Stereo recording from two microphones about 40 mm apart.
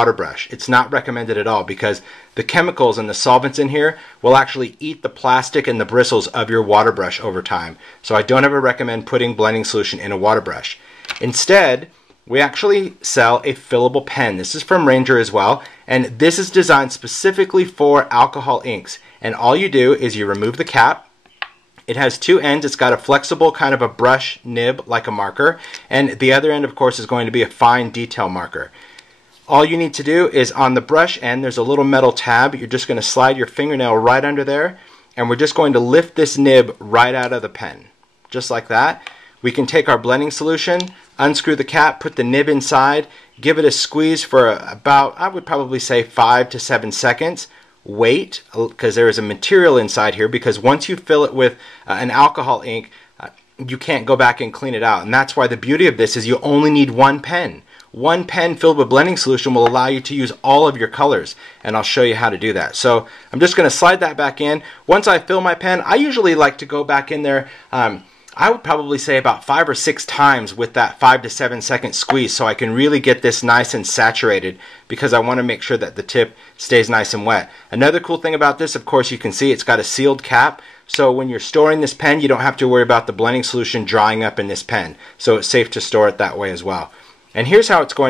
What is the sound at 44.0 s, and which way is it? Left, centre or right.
Speech, centre.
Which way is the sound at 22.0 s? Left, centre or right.
Centre.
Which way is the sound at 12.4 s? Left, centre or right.
Centre.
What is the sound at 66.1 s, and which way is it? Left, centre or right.
Speech, centre.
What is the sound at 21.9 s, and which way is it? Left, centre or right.
Speech, centre.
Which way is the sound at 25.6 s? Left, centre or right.
Centre.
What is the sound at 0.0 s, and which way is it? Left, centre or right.
Speech, centre.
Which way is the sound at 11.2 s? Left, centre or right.
Centre.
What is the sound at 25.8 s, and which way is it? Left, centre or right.
Speech, centre.